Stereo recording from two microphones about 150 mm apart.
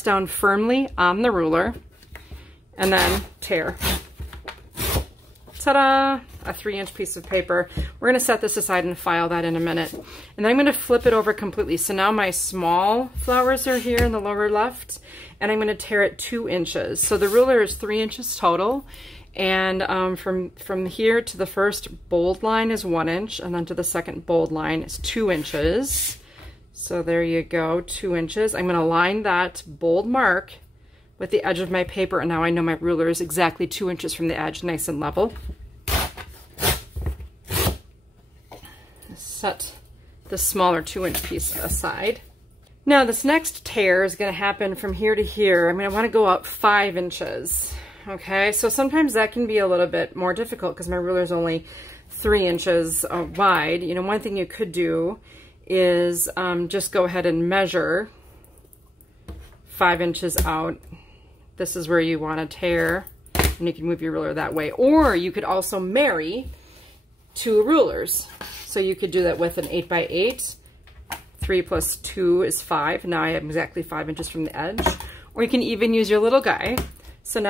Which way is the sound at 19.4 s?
5° left (ahead or behind).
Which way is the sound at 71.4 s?
15° right (ahead or behind).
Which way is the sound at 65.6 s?
15° right (ahead or behind).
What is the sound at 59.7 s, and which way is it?
Speech, 10° right (ahead or behind).